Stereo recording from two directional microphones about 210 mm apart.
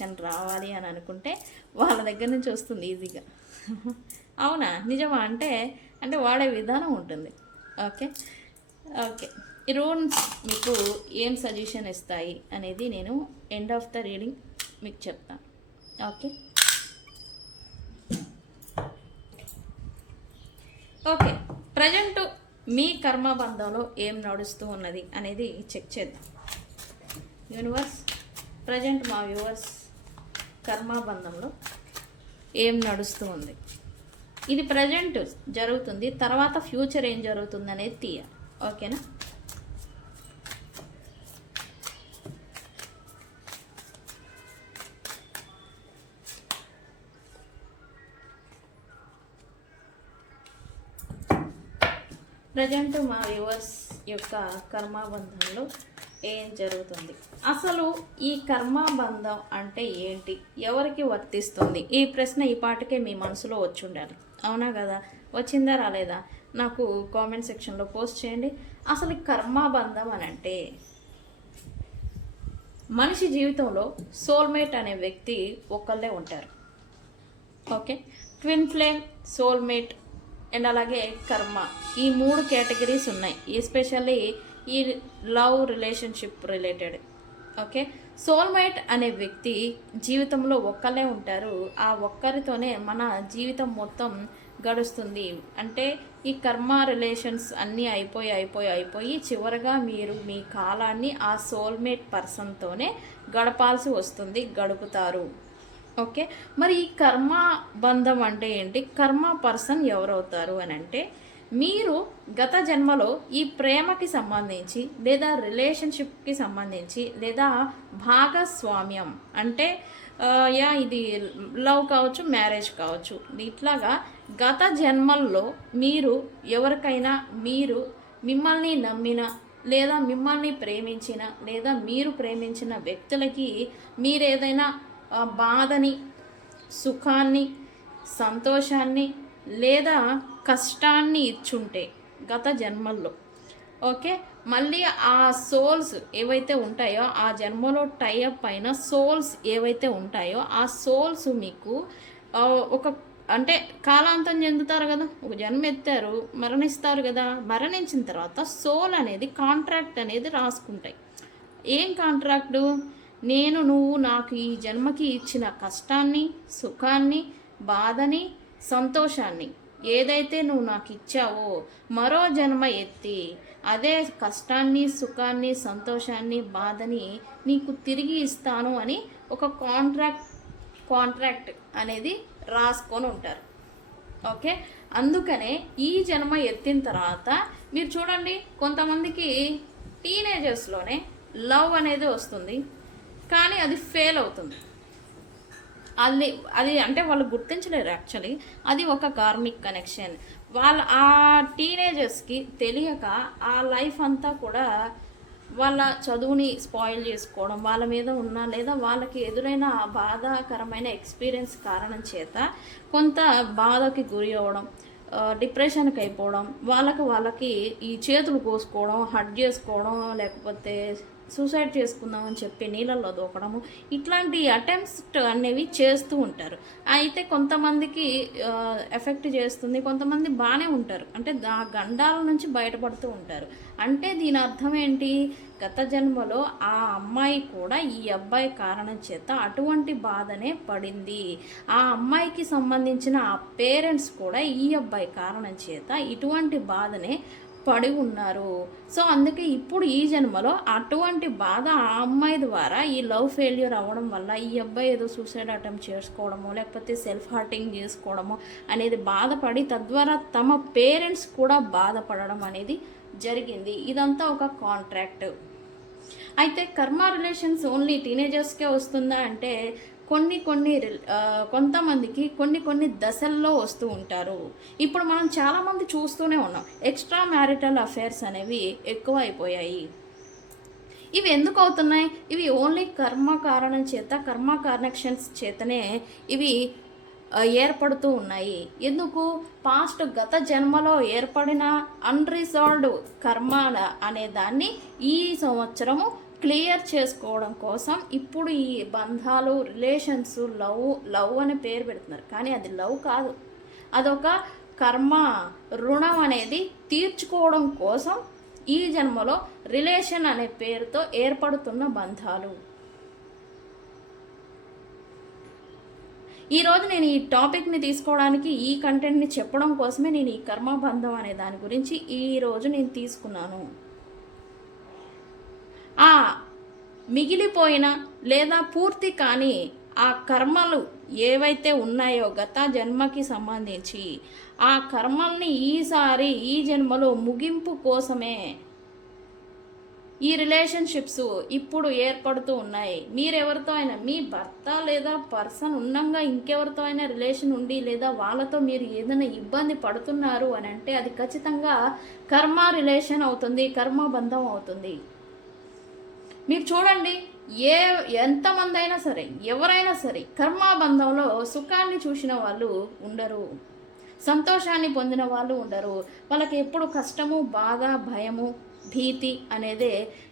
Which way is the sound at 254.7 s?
40° right (ahead or behind).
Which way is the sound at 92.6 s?
35° right (ahead or behind).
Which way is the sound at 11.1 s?
30° right (ahead or behind).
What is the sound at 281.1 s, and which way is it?
A woman's voice, 35° right (ahead or behind).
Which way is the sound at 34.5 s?
35° right (ahead or behind).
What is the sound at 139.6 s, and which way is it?
A woman's voice, 40° right (ahead or behind).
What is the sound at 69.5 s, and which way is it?
A woman's voice, 40° right (ahead or behind).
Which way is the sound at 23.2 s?
40° right (ahead or behind).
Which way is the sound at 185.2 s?
40° right (ahead or behind).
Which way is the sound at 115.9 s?
40° right (ahead or behind).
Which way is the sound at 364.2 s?
40° right (ahead or behind).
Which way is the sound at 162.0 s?
35° right (ahead or behind).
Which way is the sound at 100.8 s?
35° right (ahead or behind).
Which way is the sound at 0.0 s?
35° right (ahead or behind).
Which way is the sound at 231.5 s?
40° right (ahead or behind).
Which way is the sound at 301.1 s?
35° right (ahead or behind).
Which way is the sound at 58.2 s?
35° right (ahead or behind).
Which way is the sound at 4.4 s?
35° right (ahead or behind).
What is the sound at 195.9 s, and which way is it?
A woman's voice, 35° right (ahead or behind).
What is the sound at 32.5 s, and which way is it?
A woman's voice, 40° right (ahead or behind).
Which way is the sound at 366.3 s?
35° right (ahead or behind).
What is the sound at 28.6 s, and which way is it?
A woman's voice, 40° right (ahead or behind).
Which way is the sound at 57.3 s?
10° right (ahead or behind).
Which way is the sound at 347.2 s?
35° right (ahead or behind).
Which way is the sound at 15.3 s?
30° right (ahead or behind).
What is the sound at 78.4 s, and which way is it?
A woman's voice, 35° right (ahead or behind).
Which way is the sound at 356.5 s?
35° right (ahead or behind).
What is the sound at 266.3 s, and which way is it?
A woman's voice, 40° right (ahead or behind).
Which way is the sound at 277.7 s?
35° right (ahead or behind).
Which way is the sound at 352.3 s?
35° right (ahead or behind).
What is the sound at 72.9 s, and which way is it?
A woman's voice, 40° right (ahead or behind).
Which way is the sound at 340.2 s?
35° right (ahead or behind).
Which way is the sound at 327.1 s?
35° right (ahead or behind).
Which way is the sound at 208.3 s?
40° right (ahead or behind).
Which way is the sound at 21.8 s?
40° right (ahead or behind).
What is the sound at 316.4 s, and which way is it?
A woman's voice, 35° right (ahead or behind).